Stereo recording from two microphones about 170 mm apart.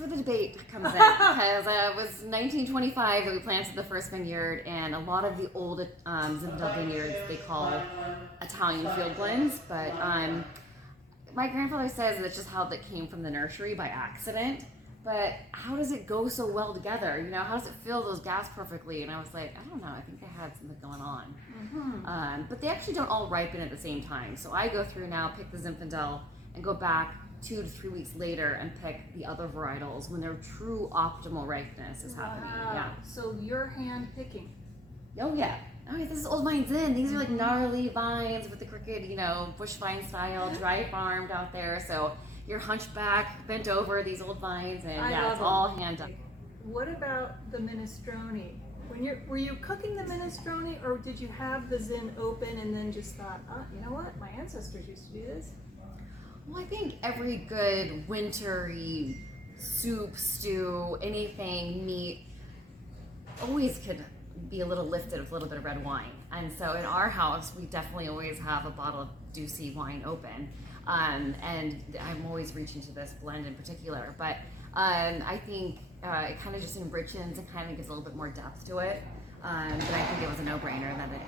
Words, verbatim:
where the debate comes in, because uh, it was nineteen twenty-five that we planted the first vineyard, and a lot of the old um, Zinfandel vineyards they call Italian field blends, but um, my grandfather says that's just how that came from the nursery by accident. But how does it go so well together? You know, how does it fill those gaps perfectly? And I was like, I don't know, I think I had something going on. Mm-hmm. Um, but they actually don't all ripen at the same time. So I go through now, pick the Zinfandel, and go back two to three weeks later and pick the other varietals when their true optimal ripeness is wow. happening. Yeah. So you're hand picking. Oh yeah. Oh yeah, this is Old Vines Inn. These are like gnarly vines with the crooked, you know, bush vine style, dry farmed out there. So you're hunchback, bent over these old vines, and I yeah, it's them. all hand done. What about the minestrone? When you're, were you cooking the minestrone, or did you have the Zin open and then just thought, oh, you know what, my ancestors used to do this? Well, I think every good wintry soup, stew, anything, meat, always could be a little lifted with a little bit of red wine. And so in our house, we definitely always have a bottle of Doucy wine open. Um, and I'm always reaching to this blend in particular, but um, I think uh, it kind of just enriches and kind of gives a little bit more depth to it. Um, but I think it was a no-brainer that it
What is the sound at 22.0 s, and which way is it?
A woman's voice, 15° right (ahead or behind).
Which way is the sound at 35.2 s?
15° right (ahead or behind).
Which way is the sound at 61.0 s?
15° right (ahead or behind).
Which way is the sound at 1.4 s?
15° right (ahead or behind).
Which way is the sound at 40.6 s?
15° right (ahead or behind).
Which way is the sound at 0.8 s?
15° left (ahead or behind).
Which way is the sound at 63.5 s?
15° right (ahead or behind).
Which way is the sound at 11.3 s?
15° right (ahead or behind).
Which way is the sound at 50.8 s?
15° left (ahead or behind).